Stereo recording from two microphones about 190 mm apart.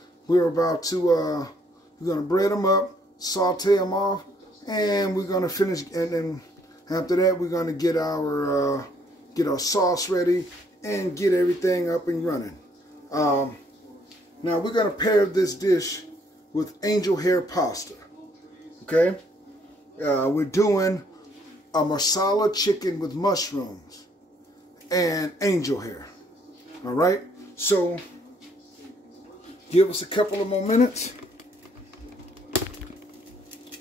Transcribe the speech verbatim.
we're about to, uh, we're going to bread them up, saute them off, and we're going to finish, and then after that, we're going to get our, uh, get our sauce ready and get everything up and running. Um, now, we're going to pair this dish with angel hair pasta, okay? Uh, we're doing a marsala chicken with mushrooms and angel hair, all right? So, give us a couple of more minutes.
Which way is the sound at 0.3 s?
20° left (ahead or behind).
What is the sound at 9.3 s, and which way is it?
Speech, 20° left (ahead or behind).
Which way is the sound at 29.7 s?
30° left (ahead or behind).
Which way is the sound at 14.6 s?
25° left (ahead or behind).